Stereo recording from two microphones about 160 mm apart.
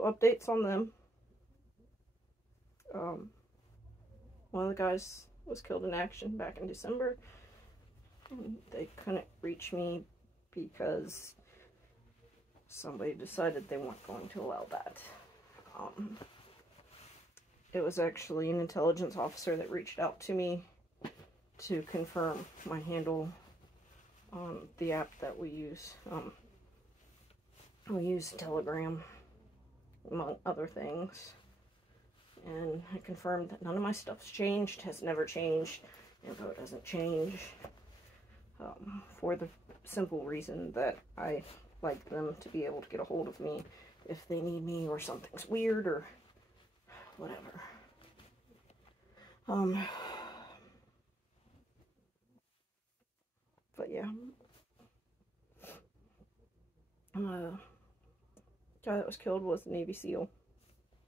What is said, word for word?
updates on them. Um, one of the guys was killed in action back in December. And they couldn't reach me because somebody decided they weren't going to allow that. Um, it was actually an intelligence officer that reached out to me to confirm my handle on the app that we use. Um, we use Telegram, among other things. And I confirmed that none of my stuff's changed, has never changed, info doesn't change. Um, for the simple reason that I like them to be able to get a hold of me if they need me or something's weird or whatever. Um, but yeah. Uh, the guy that was killed was a Navy SEAL.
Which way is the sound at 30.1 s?
15° left (ahead or behind).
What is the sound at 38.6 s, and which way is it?
Speech, 15° left (ahead or behind).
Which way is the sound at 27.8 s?
20° left (ahead or behind).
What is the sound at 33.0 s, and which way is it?
Speech, 20° left (ahead or behind).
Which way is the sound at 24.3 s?
15° left (ahead or behind).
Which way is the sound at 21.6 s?
20° left (ahead or behind).